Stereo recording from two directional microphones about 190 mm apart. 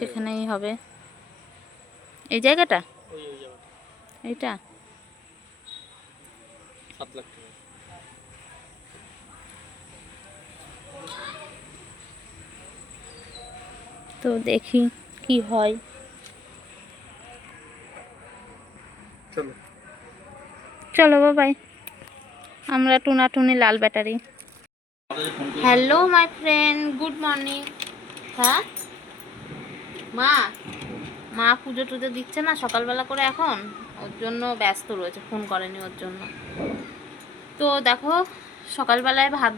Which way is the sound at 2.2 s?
5° right (ahead or behind).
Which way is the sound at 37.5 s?
35° left (ahead or behind).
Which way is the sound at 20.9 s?
10° right (ahead or behind).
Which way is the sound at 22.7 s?
20° right (ahead or behind).